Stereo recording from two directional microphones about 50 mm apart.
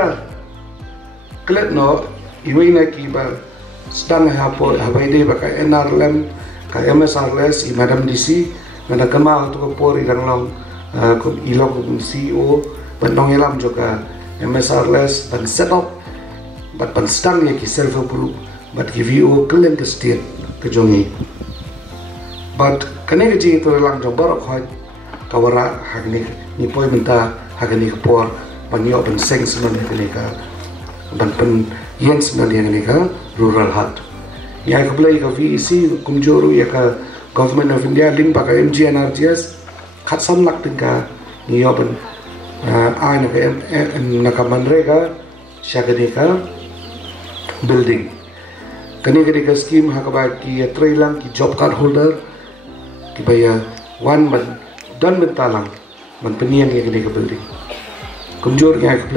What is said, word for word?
klet no iwi na ki ba sedang hapo habai de ba ka N R L M ka M S R L S i Madam D C mana kema untuk Polri dang long ko ilok ko C E O bandong elam juga M S R L S ban set up bat ban sedang ya ki self group bat ki V O kelen ke state ke jongi but kene ke itu lang jo barok hoi kawara hagni ni poi minta hagni por banyo ban seng semen hagni ka ban pen yen semen hagni ka rural heart ya ko play ka V E C kumjoru ya ka Government of India link pakai M G N R G S kat samlak tingka ni yo ban ai na ka na ka manrega syagani ka building kani kani ka scheme hakabat ki trailang ki job card holder ki baya one man don bentalang man penian ya kani ka building kumjor ya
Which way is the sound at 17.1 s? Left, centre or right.
Left.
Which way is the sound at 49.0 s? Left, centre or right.
Right.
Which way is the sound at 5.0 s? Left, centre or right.
Right.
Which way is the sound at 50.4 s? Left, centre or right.
Right.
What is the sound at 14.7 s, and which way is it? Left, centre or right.
A man's voice, right.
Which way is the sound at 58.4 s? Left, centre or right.
Right.